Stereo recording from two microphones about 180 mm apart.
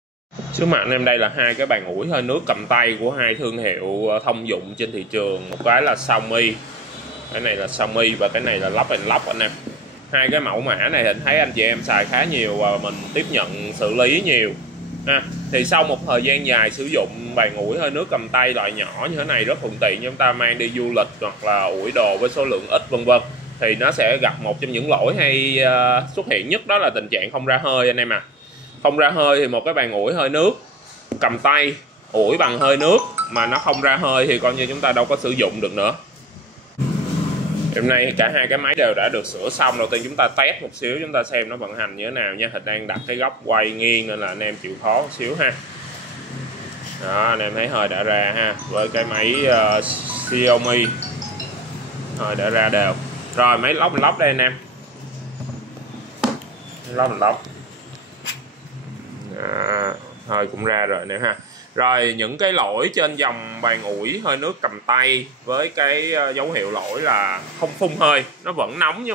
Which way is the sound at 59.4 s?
20° right (ahead or behind).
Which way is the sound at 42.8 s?
25° right (ahead or behind).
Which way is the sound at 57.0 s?
10° right (ahead or behind).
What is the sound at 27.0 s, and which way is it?
Speech, 55° left (ahead or behind).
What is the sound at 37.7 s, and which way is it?
Speech, 15° right (ahead or behind).